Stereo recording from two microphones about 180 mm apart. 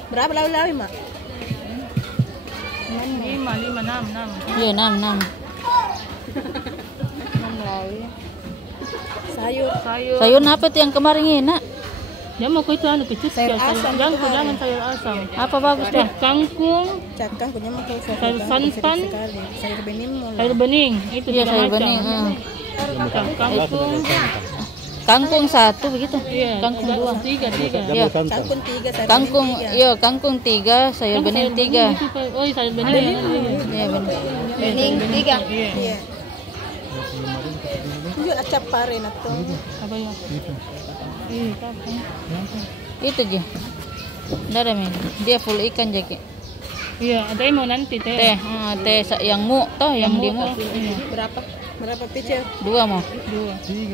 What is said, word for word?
Berapa lawi-lawi, Mak? lima, lima, enam, enam. Iya, enam, enam. enam lawi. Sayur. Sayur. Sayur apa tuh yang kemarin ini, Nak? Dia mau ke itu anu kecil sayur asam. Jangan, jangan sayur asam. Apa bagus dah? Kangkung. Cak kangkungnya mau ke sayur santan. Sayur bening. Sayur bening. Itu ya sayur bening. Kangkung. Kangkung satu begitu. Iya, kangkung dua. Tiga, tiga. Iya. Kangkung tiga, sayur kangkung, iya, kangkung tiga, sayur bening tiga. Oh, sayur bening. Iya, bening. Bening tiga. Iya. Itu acap paren atau apa ya? Itu aja. Nggak ada men. Dia full ikan jadi. Iya, ada yang mau nanti teh. Teh, ah, teh yang mu toh yang di mu. Berapa? Berapa pecel? Dua mau. Dua.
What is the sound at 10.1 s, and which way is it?
A woman's voice, 15° left (ahead or behind).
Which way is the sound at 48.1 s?
15° left (ahead or behind).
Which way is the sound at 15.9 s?
35° right (ahead or behind).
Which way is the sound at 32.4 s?
30° right (ahead or behind).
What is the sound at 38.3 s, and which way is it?
A woman's voice, 60° left (ahead or behind).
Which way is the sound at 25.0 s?
15° left (ahead or behind).